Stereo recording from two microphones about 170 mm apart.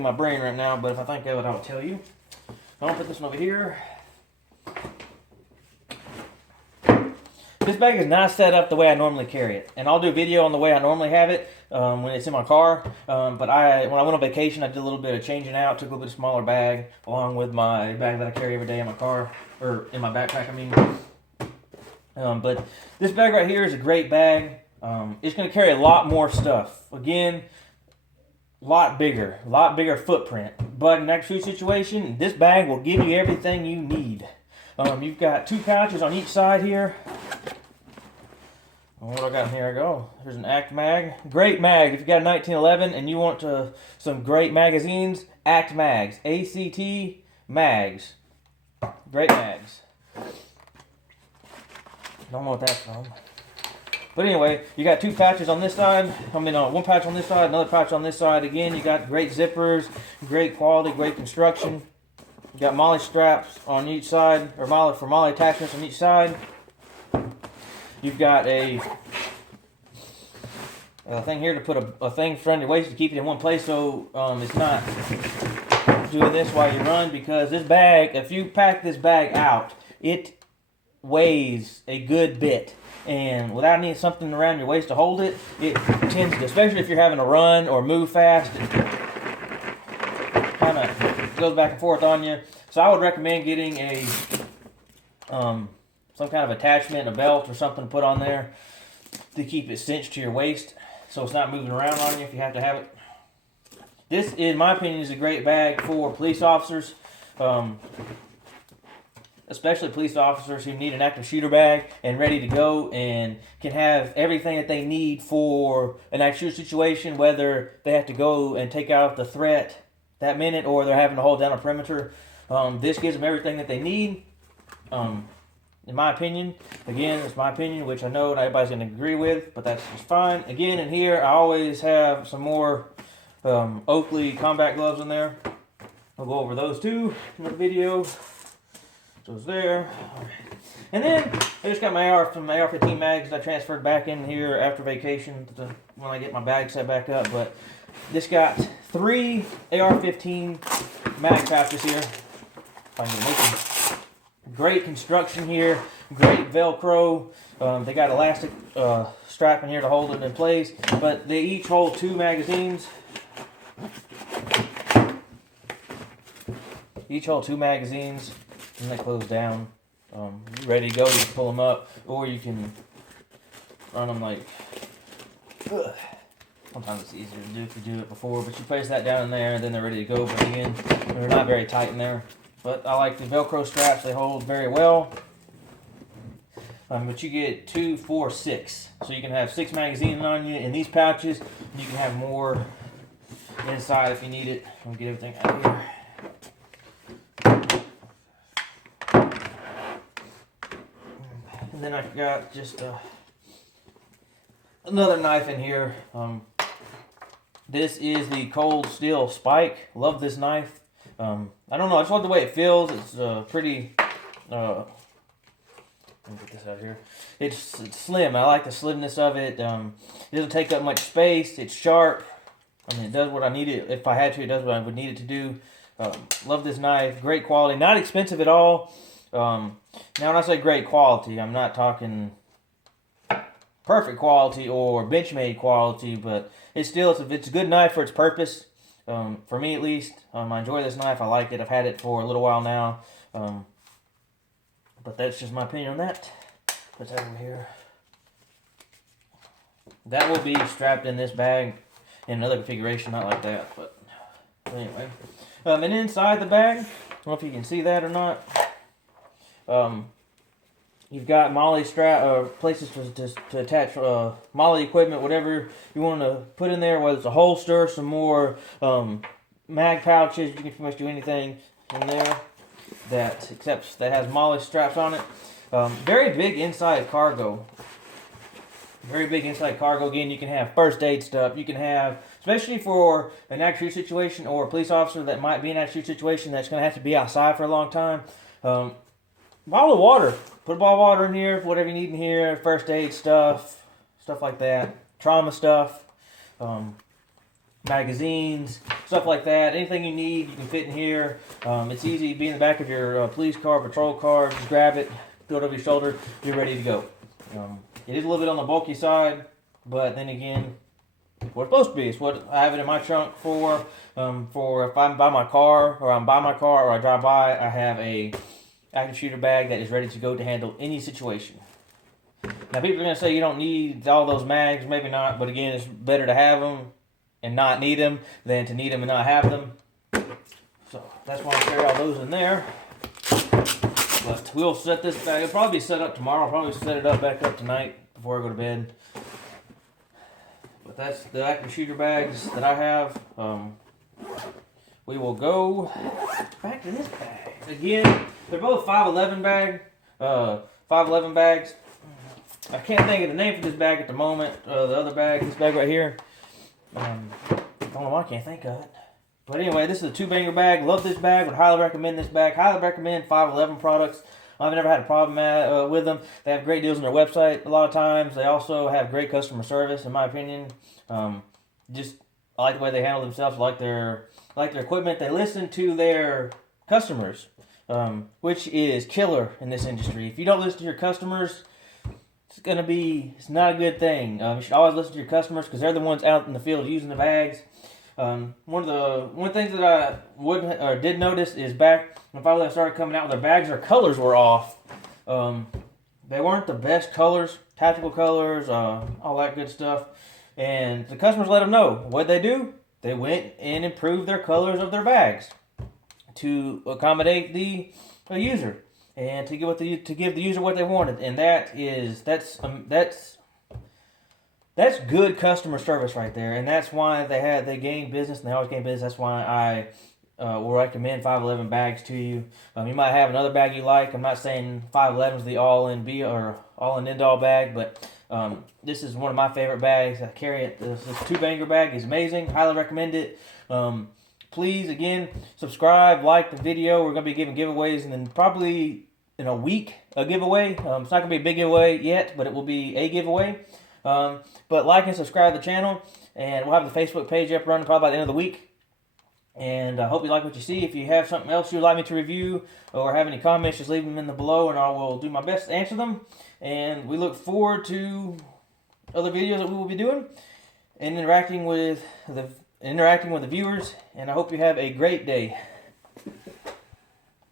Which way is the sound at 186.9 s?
35° left (ahead or behind).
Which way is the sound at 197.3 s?
Centre (ahead or behind).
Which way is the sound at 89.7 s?
10° left (ahead or behind).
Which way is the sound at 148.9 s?
35° left (ahead or behind).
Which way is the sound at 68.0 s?
30° left (ahead or behind).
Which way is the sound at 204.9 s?
30° left (ahead or behind).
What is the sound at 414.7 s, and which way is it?
Speech, 30° left (ahead or behind).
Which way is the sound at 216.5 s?
35° left (ahead or behind).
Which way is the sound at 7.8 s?
30° left (ahead or behind).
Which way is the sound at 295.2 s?
30° left (ahead or behind).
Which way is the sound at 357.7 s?
30° left (ahead or behind).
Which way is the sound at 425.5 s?
35° left (ahead or behind).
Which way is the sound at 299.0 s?
30° left (ahead or behind).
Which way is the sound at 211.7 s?
30° left (ahead or behind).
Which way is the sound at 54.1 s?
20° left (ahead or behind).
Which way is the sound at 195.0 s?
35° left (ahead or behind).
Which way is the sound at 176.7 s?
30° left (ahead or behind).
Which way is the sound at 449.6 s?
30° left (ahead or behind).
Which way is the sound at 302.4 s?
35° left (ahead or behind).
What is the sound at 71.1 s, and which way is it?
Speech, 40° left (ahead or behind).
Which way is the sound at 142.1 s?
25° left (ahead or behind).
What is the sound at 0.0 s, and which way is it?
Speech, 30° left (ahead or behind).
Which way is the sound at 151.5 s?
30° left (ahead or behind).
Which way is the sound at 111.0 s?
30° left (ahead or behind).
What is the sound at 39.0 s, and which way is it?
Speech, 20° left (ahead or behind).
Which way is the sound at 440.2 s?
30° left (ahead or behind).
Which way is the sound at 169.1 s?
35° left (ahead or behind).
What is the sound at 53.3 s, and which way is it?
Typing, 35° right (ahead or behind).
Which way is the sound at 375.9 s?
40° left (ahead or behind).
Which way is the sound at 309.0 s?
30° left (ahead or behind).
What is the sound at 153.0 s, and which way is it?
Speech, 10° left (ahead or behind).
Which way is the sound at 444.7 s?
35° left (ahead or behind).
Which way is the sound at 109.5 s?
35° left (ahead or behind).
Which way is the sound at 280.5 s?
30° left (ahead or behind).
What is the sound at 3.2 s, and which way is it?
Speech, 40° left (ahead or behind).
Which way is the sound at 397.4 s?
30° left (ahead or behind).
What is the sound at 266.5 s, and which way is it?
A man's voice, 35° left (ahead or behind).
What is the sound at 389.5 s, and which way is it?
Speech, 35° left (ahead or behind).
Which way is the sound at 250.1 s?
30° left (ahead or behind).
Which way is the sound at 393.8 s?
30° left (ahead or behind).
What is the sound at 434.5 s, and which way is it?
Speech, 30° left (ahead or behind).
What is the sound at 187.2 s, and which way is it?
Speech, 35° left (ahead or behind).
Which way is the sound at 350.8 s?
25° left (ahead or behind).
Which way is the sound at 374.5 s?
30° left (ahead or behind).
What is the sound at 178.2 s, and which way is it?
Speech, 30° left (ahead or behind).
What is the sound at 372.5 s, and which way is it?
Speech, 30° left (ahead or behind).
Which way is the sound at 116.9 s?
30° left (ahead or behind).